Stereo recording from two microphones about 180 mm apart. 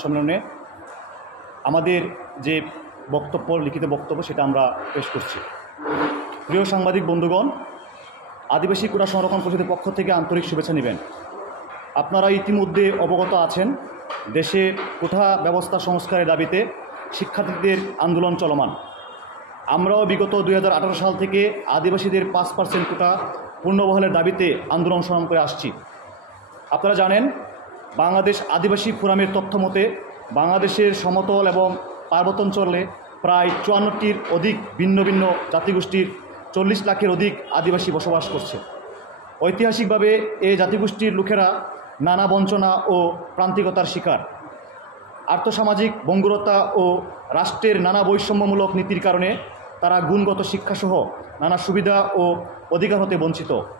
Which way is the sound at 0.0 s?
50° right (ahead or behind).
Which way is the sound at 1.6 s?
55° right (ahead or behind).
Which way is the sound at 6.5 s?
50° right (ahead or behind).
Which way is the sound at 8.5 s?
50° right (ahead or behind).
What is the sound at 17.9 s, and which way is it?
A man's voice, 50° right (ahead or behind).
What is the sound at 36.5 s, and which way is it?
Speech, 50° right (ahead or behind).